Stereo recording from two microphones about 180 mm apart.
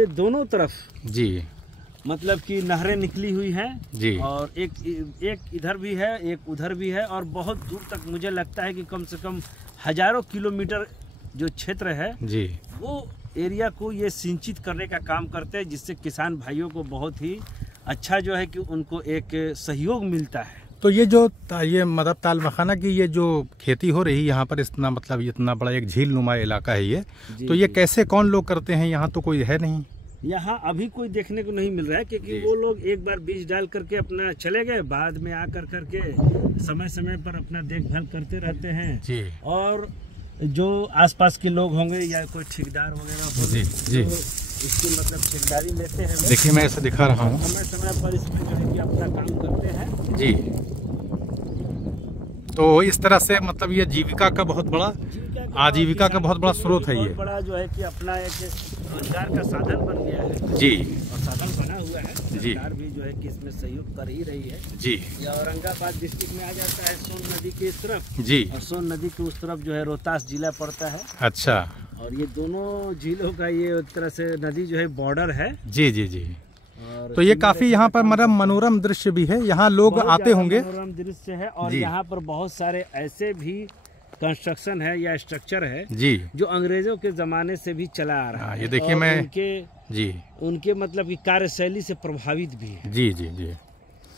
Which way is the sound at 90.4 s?
45° left (ahead or behind).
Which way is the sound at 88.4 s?
5° left (ahead or behind).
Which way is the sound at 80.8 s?
45° left (ahead or behind).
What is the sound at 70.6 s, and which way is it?
Speech, 15° left (ahead or behind).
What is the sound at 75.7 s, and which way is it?
Speech, 5° left (ahead or behind).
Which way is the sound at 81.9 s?
30° left (ahead or behind).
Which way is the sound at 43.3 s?
5° left (ahead or behind).